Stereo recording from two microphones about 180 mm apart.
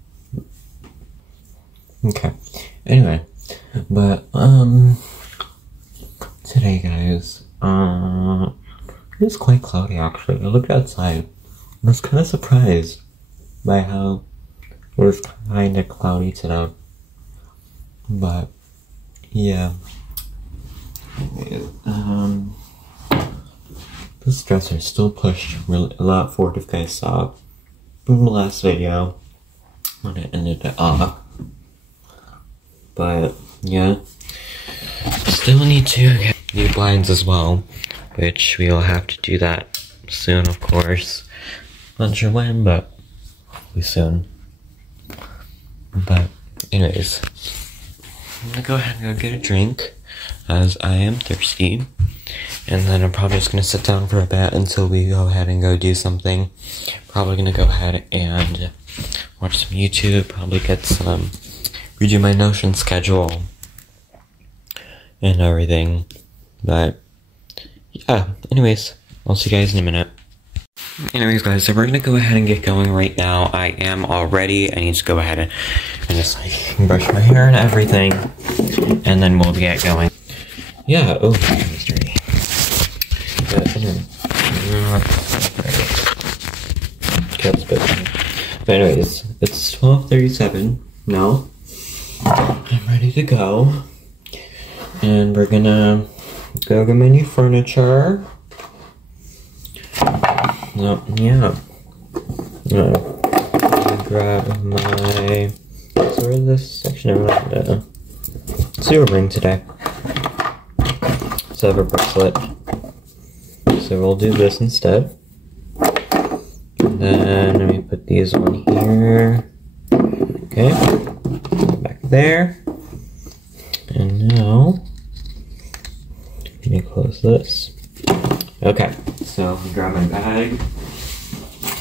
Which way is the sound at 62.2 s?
20° right (ahead or behind).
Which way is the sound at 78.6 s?
10° left (ahead or behind).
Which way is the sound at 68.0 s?
Centre (ahead or behind).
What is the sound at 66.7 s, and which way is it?
Speech, centre (ahead or behind).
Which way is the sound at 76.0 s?
15° left (ahead or behind).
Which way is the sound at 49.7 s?
20° right (ahead or behind).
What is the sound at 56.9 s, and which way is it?
Speech, 25° right (ahead or behind).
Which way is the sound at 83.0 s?
20° right (ahead or behind).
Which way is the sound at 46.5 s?
Centre (ahead or behind).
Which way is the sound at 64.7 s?
Centre (ahead or behind).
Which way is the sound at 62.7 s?
Centre (ahead or behind).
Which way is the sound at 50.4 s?
5° right (ahead or behind).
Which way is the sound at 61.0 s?
25° right (ahead or behind).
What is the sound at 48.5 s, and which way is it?
Speech, 5° right (ahead or behind).